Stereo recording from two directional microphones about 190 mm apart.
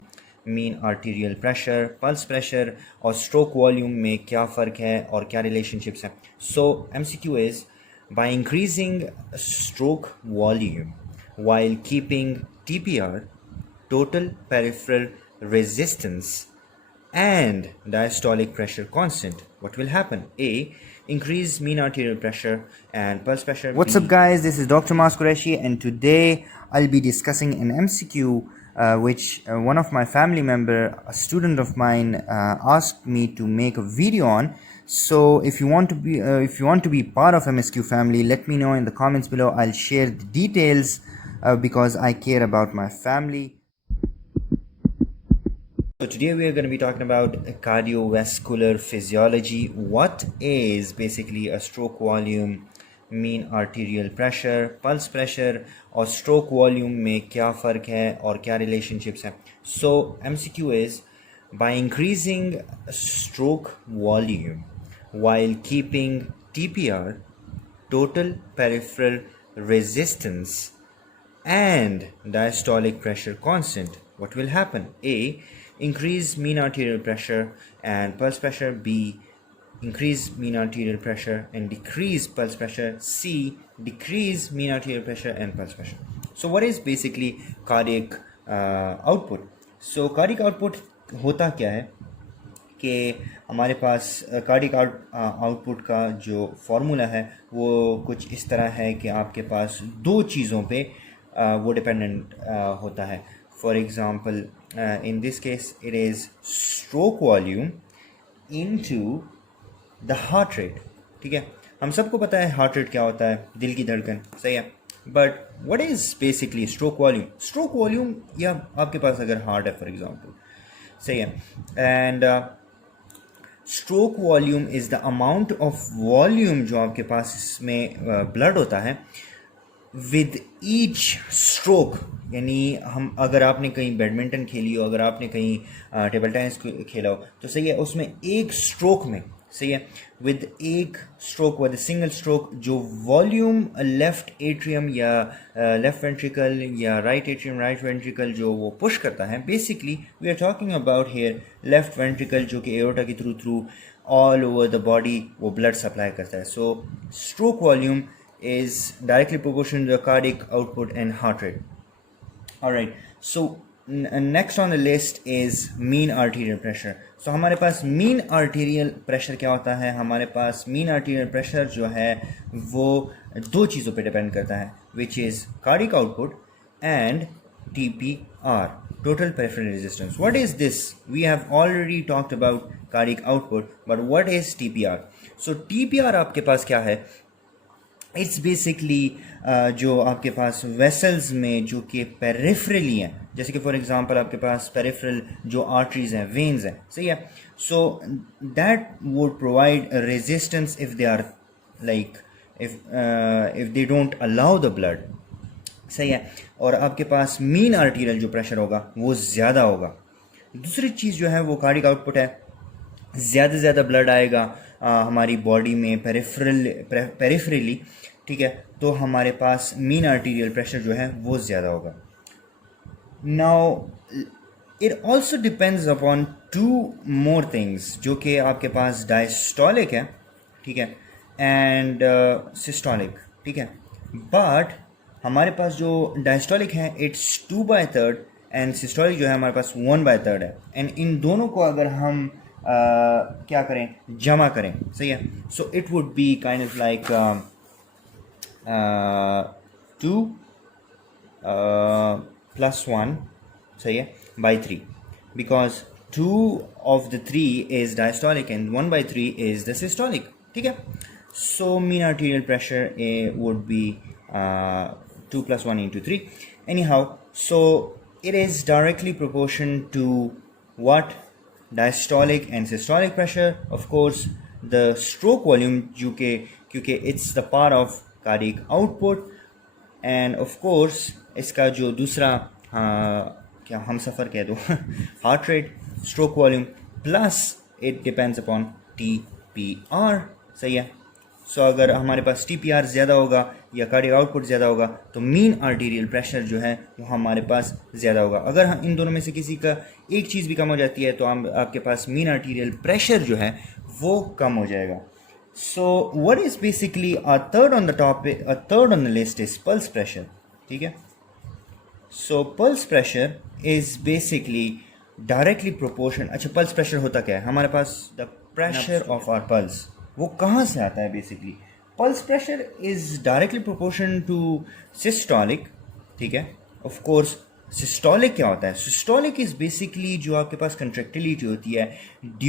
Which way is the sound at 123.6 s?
45° left (ahead or behind).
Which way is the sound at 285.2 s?
45° left (ahead or behind).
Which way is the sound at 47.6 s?
45° left (ahead or behind).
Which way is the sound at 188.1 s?
50° left (ahead or behind).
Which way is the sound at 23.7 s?
20° left (ahead or behind).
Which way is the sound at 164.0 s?
40° left (ahead or behind).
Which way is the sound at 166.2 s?
45° left (ahead or behind).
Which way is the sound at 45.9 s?
45° left (ahead or behind).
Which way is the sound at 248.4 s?
35° left (ahead or behind).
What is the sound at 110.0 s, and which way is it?
Speech, 45° left (ahead or behind).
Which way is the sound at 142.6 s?
40° left (ahead or behind).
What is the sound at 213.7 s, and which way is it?
Speech, 45° left (ahead or behind).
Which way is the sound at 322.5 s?
40° left (ahead or behind).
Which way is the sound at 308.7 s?
45° left (ahead or behind).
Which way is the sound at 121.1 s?
45° left (ahead or behind).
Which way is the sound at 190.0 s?
50° left (ahead or behind).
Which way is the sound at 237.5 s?
50° left (ahead or behind).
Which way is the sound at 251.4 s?
35° left (ahead or behind).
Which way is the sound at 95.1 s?
40° left (ahead or behind).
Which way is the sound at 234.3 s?
50° left (ahead or behind).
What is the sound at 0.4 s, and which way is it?
Speech, 50° left (ahead or behind).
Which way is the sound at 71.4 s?
50° left (ahead or behind).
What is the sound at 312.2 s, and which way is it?
A man's voice, 40° left (ahead or behind).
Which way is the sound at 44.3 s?
Centre (ahead or behind).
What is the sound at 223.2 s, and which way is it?
A man's voice, 35° left (ahead or behind).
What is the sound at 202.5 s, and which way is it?
Speech, 45° left (ahead or behind).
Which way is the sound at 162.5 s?
40° left (ahead or behind).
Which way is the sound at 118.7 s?
45° left (ahead or behind).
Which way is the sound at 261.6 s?
45° left (ahead or behind).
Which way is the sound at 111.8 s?
45° left (ahead or behind).